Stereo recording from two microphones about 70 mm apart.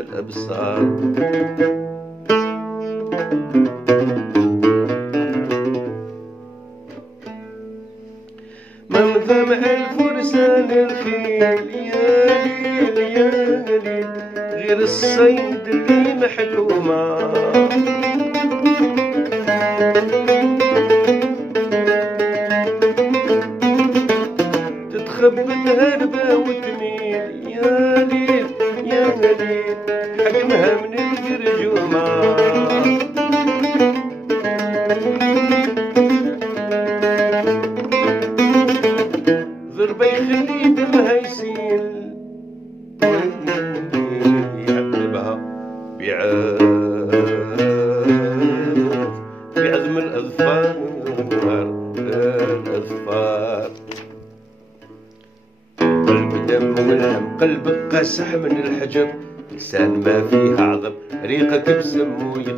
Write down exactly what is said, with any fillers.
الأبصار. منظم الفرسان الخيل يا ليل يا ليل غير الصيد اللي محكومة. تتخبى الهربة وتميل يا ليل يا ليل حكمها من الجرجومة. ضربة يخلي دمها يسيل يعذبها بعذب بعزم الأظفار الأظفار. قلب دم والهم قلبك قاسح من الحجر، لسان ما فيها عظم ريقك بسم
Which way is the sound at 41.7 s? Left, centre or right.
Centre.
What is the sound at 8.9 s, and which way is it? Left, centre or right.
Music, centre.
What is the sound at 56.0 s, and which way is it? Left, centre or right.
Music, centre.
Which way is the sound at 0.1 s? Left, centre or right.
Centre.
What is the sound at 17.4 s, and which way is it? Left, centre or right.
Music, centre.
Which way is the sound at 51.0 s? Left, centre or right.
Left.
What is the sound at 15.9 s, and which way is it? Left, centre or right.
Speech, centre.